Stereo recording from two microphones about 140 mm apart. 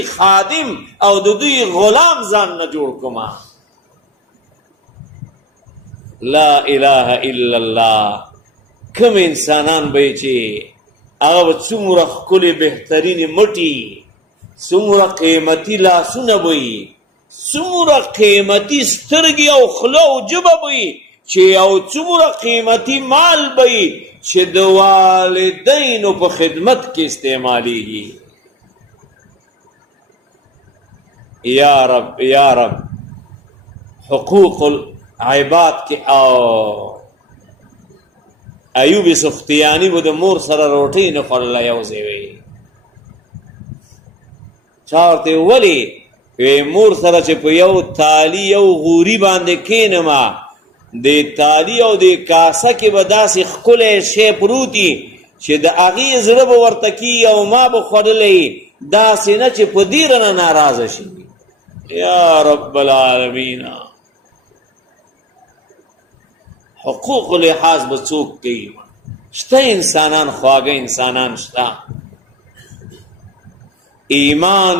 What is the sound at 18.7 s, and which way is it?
A man's voice, 55° right (ahead or behind).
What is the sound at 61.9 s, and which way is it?
A man's voice, 55° right (ahead or behind).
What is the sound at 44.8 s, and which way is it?
A man's voice, 60° right (ahead or behind).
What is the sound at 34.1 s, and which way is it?
A man's voice, 55° right (ahead or behind).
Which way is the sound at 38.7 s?
55° right (ahead or behind).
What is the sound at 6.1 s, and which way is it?
A man's voice, 60° right (ahead or behind).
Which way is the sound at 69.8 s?
55° right (ahead or behind).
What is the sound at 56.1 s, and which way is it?
A man's voice, 60° right (ahead or behind).